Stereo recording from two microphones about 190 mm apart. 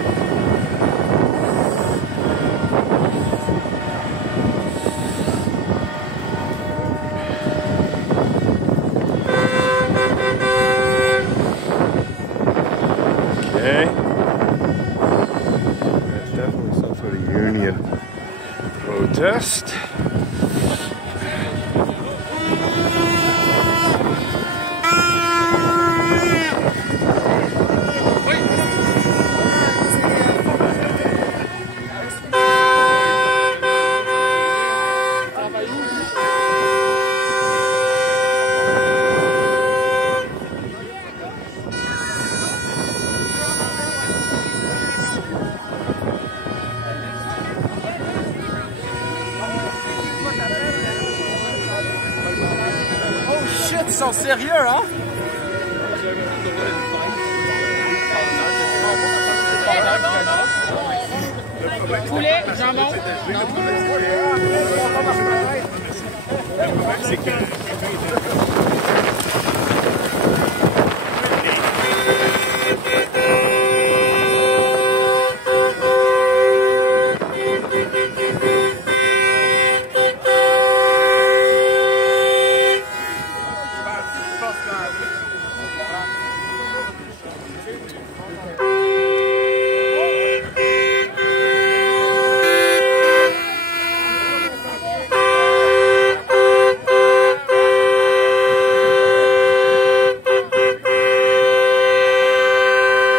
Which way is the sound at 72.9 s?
55° left (ahead or behind).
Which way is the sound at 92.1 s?
15° left (ahead or behind).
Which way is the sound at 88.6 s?
20° left (ahead or behind).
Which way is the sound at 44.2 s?
85° right.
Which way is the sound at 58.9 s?
90° right.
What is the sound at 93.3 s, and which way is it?
Vehicle horn, 55° left (ahead or behind).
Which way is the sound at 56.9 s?
90° right.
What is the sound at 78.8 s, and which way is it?
Vehicle, 80° right.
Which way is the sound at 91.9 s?
30° left (ahead or behind).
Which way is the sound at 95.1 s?
5° left (ahead or behind).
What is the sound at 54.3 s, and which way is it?
Speech, 10° left (ahead or behind).